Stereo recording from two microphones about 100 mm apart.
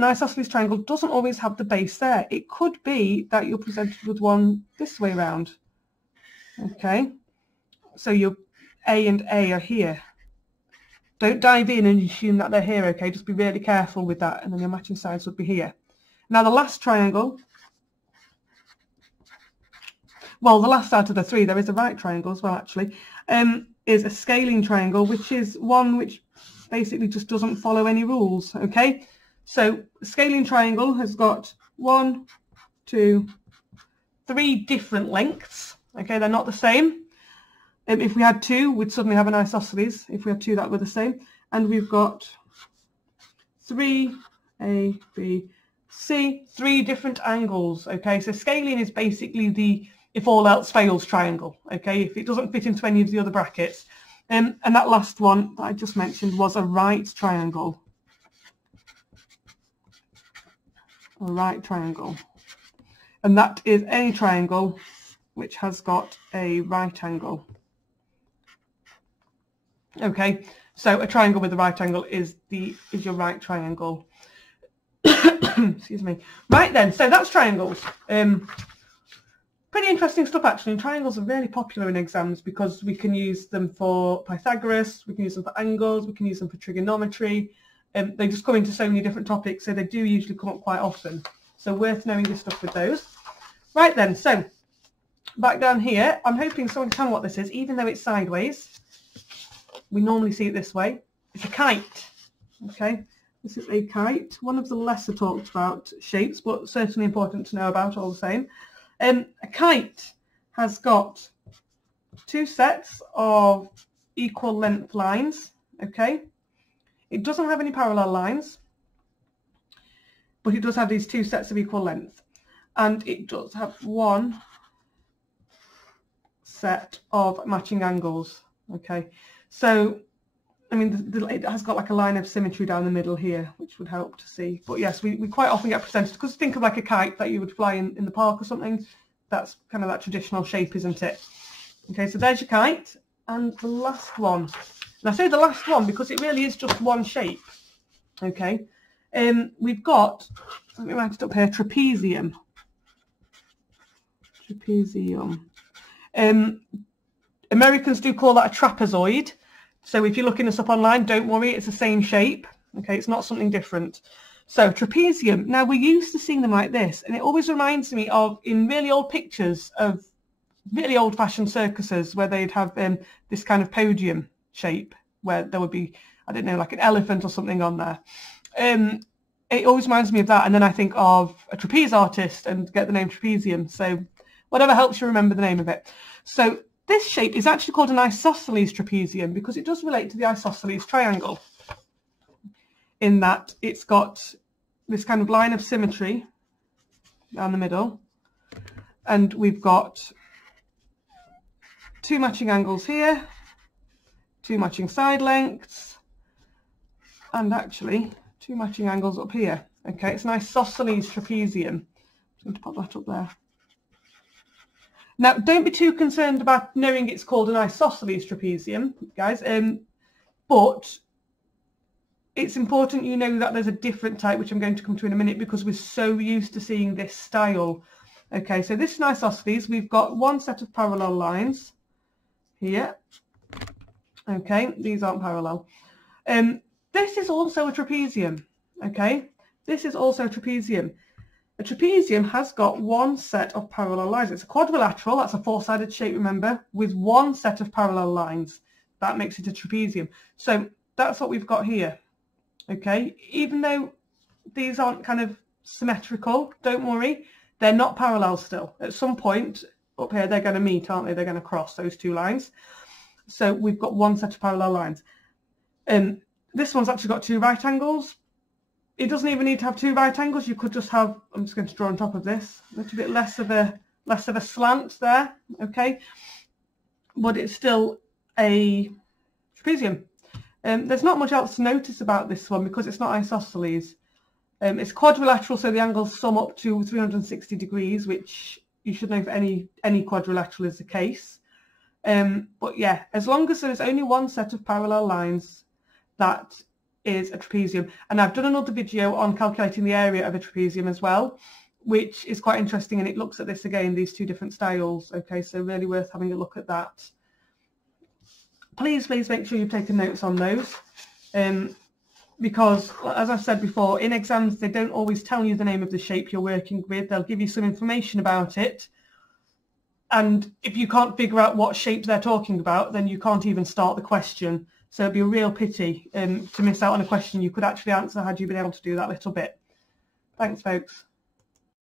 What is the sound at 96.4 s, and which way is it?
Speech, 10° left (ahead or behind).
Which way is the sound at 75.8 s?
10° left (ahead or behind).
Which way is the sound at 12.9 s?
15° left (ahead or behind).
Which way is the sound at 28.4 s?
15° left (ahead or behind).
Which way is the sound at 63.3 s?
30° left (ahead or behind).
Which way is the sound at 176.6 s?
5° left (ahead or behind).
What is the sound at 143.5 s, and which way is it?
Speech, 35° left (ahead or behind).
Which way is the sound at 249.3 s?
15° left (ahead or behind).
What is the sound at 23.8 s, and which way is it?
Speech, 25° left (ahead or behind).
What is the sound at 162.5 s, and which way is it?
Speech, centre (ahead or behind).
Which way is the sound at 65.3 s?
20° left (ahead or behind).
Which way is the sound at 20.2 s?
20° left (ahead or behind).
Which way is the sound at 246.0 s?
Centre (ahead or behind).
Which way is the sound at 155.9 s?
25° left (ahead or behind).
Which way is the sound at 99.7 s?
5° left (ahead or behind).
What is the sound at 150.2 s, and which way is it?
Speech, 15° left (ahead or behind).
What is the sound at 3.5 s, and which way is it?
Speech, 15° left (ahead or behind).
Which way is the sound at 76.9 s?
15° left (ahead or behind).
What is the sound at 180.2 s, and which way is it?
A woman's voice, centre (ahead or behind).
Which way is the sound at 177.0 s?
15° left (ahead or behind).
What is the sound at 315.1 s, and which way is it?
Speech, 15° left (ahead or behind).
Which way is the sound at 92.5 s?
35° left (ahead or behind).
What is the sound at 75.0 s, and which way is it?
Cough, 15° left (ahead or behind).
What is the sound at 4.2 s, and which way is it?
Speech, centre (ahead or behind).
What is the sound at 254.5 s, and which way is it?
Speech, 15° left (ahead or behind).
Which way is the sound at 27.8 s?
35° left (ahead or behind).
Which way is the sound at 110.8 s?
Centre (ahead or behind).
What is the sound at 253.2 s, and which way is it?
Speech, 15° left (ahead or behind).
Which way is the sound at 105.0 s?
20° left (ahead or behind).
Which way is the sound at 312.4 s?
Centre (ahead or behind).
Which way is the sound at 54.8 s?
25° left (ahead or behind).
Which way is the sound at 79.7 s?
10° left (ahead or behind).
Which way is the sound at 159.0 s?
Centre (ahead or behind).